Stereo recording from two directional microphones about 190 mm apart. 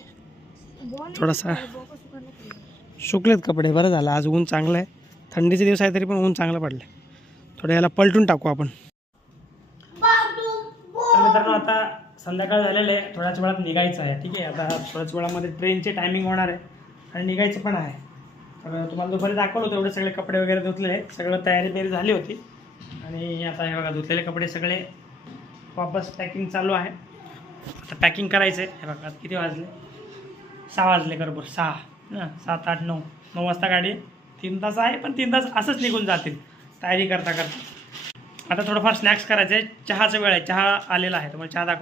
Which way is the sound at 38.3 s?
5° left (ahead or behind).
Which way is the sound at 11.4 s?
20° left (ahead or behind).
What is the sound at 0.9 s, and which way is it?
Speech, 10° left (ahead or behind).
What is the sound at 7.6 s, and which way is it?
Speech, 10° left (ahead or behind).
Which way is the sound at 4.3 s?
5° left (ahead or behind).